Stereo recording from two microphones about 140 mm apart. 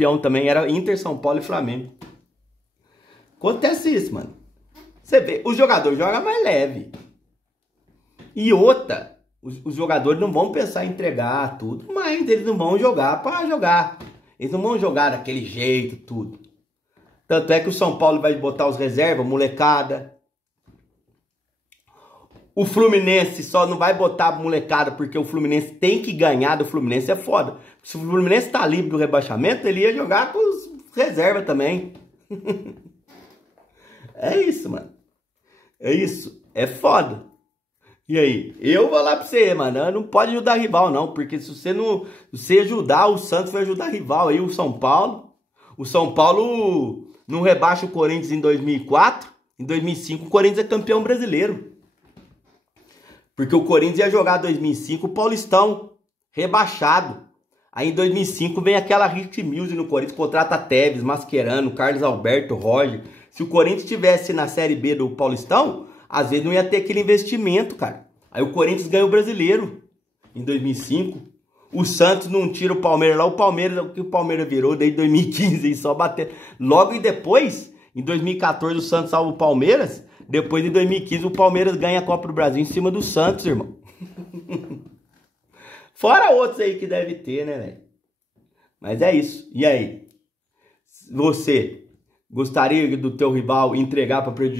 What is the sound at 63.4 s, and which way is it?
A man's voice, 15° left (ahead or behind).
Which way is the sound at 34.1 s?
15° left (ahead or behind).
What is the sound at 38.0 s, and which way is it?
Speech, 15° left (ahead or behind).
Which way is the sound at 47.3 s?
5° right (ahead or behind).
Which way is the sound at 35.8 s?
20° left (ahead or behind).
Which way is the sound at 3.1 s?
35° left (ahead or behind).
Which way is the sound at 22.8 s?
10° left (ahead or behind).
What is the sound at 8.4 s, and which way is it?
Speech, 15° left (ahead or behind).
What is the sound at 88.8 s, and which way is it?
Speech, 15° left (ahead or behind).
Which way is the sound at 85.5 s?
10° left (ahead or behind).